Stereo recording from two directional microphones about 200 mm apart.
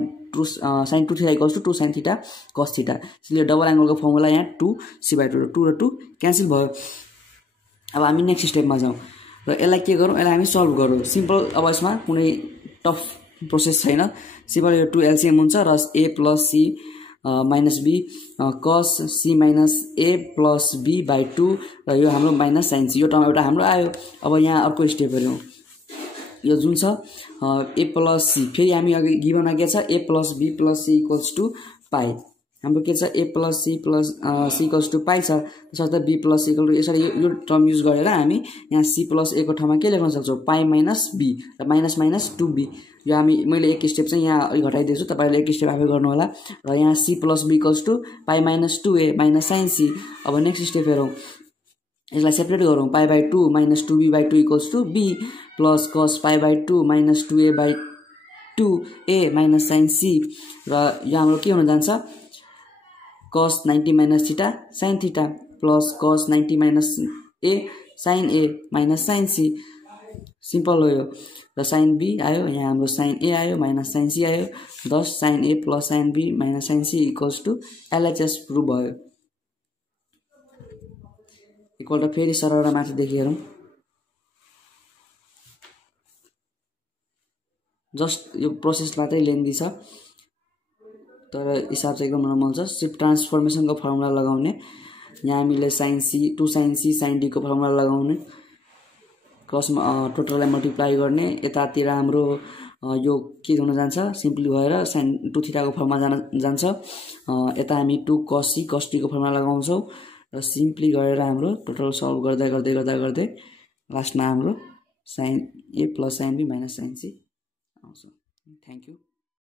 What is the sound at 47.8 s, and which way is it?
Speech, 20° left (ahead or behind).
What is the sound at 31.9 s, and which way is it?
Speech, 20° left (ahead or behind).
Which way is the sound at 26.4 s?
25° left (ahead or behind).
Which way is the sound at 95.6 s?
25° left (ahead or behind).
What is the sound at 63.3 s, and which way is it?
Speech, 25° left (ahead or behind).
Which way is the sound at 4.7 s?
45° left (ahead or behind).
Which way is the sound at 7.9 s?
30° left (ahead or behind).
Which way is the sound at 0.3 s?
20° left (ahead or behind).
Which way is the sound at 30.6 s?
40° left (ahead or behind).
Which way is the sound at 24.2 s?
25° left (ahead or behind).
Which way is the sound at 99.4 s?
25° left (ahead or behind).